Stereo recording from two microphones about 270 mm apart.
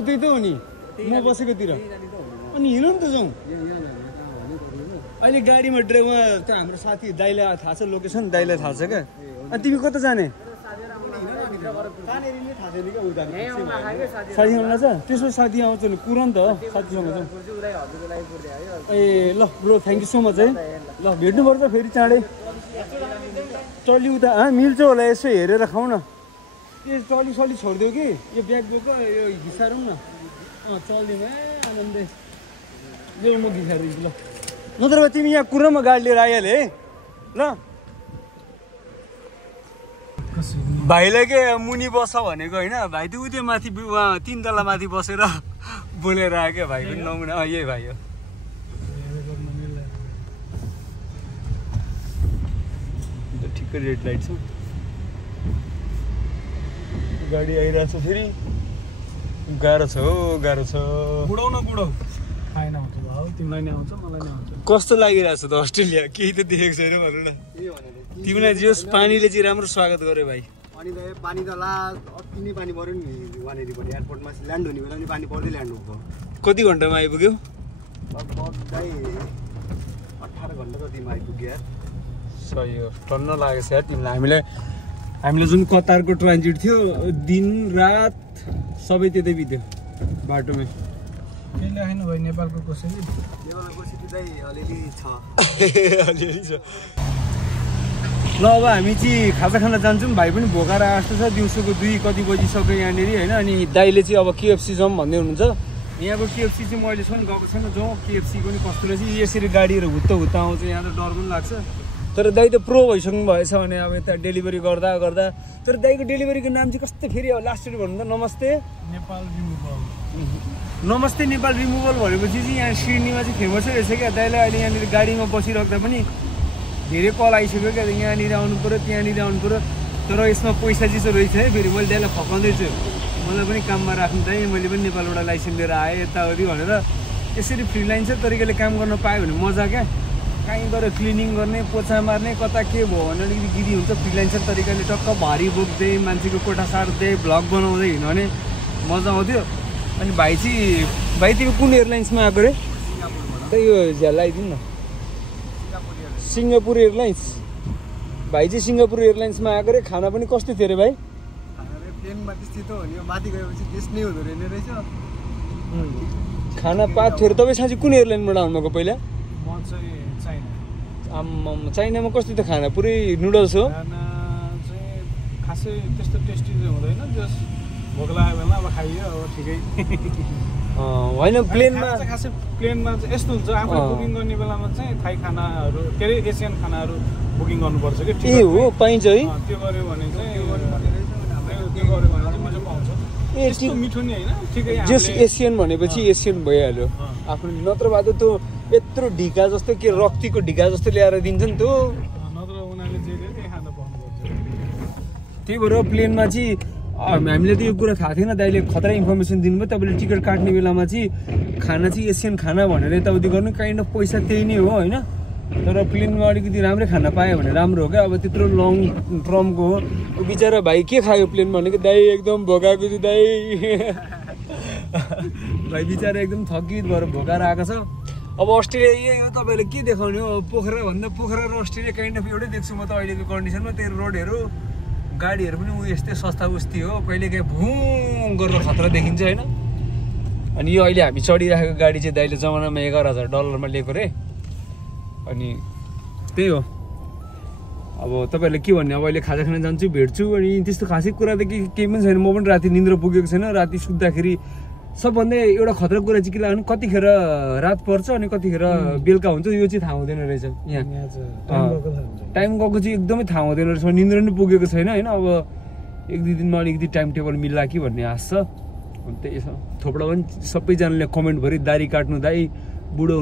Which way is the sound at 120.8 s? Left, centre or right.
Centre.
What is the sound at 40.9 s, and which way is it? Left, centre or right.
Speech, centre.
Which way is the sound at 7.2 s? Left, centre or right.
Left.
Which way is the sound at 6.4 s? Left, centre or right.
Left.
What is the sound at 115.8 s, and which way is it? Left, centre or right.
A man's voice, left.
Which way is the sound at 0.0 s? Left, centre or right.
Left.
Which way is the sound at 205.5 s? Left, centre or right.
Centre.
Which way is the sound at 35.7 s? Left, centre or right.
Centre.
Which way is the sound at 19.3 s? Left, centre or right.
Left.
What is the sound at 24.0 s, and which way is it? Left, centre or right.
Speech, centre.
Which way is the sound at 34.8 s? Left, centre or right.
Centre.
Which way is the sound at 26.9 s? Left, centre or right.
Left.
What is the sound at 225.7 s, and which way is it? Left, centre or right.
A man's voice, centre.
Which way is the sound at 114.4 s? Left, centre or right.
Centre.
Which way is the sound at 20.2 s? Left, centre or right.
Left.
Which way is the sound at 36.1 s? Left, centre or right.
Right.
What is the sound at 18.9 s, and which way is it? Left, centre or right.
Speech, left.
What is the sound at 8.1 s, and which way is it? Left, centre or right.
A man's voice, centre.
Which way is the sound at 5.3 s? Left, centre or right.
Left.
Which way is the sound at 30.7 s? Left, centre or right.
Left.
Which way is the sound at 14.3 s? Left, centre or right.
Left.